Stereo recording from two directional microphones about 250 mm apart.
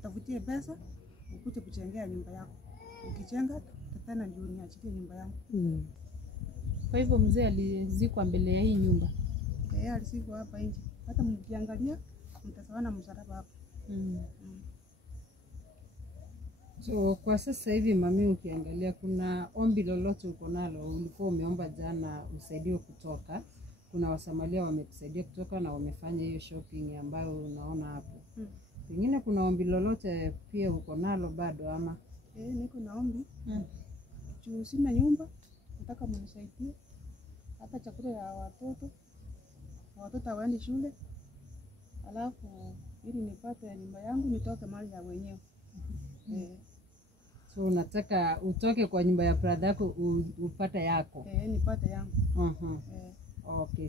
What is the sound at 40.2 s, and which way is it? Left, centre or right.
Speech, centre.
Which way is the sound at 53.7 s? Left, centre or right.
Right.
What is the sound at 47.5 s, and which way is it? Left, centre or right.
Speech, right.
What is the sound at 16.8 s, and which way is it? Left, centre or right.
Speech, right.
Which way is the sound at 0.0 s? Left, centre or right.
Centre.